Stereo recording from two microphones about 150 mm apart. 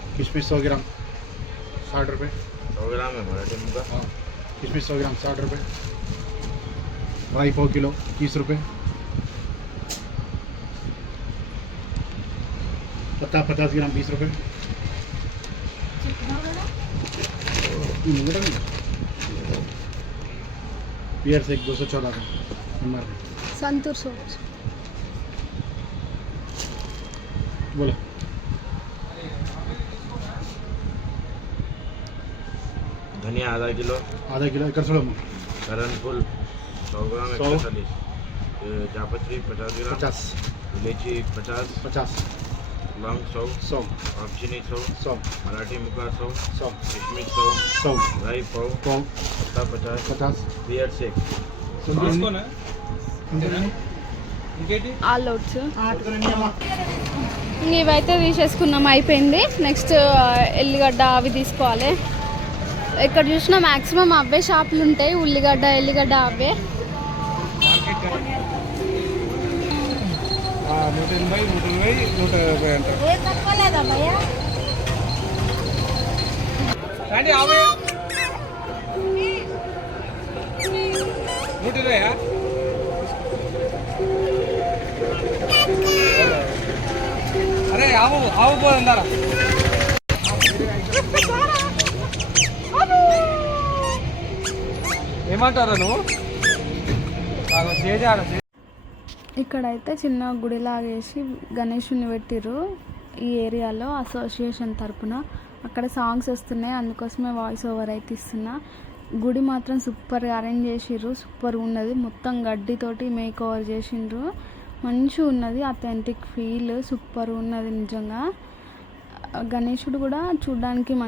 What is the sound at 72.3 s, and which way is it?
Speech, 60° right (ahead or behind).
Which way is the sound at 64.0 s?
25° right (ahead or behind).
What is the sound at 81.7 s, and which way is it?
Speech, 90° right.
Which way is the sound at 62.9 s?
15° right (ahead or behind).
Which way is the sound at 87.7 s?
90° right.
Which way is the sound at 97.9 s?
10° left (ahead or behind).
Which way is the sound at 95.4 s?
30° left (ahead or behind).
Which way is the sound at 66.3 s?
45° right (ahead or behind).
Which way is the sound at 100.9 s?
15° left (ahead or behind).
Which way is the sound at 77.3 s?
35° right (ahead or behind).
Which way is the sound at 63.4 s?
5° left (ahead or behind).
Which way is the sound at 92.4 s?
10° right (ahead or behind).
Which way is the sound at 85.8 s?
45° right (ahead or behind).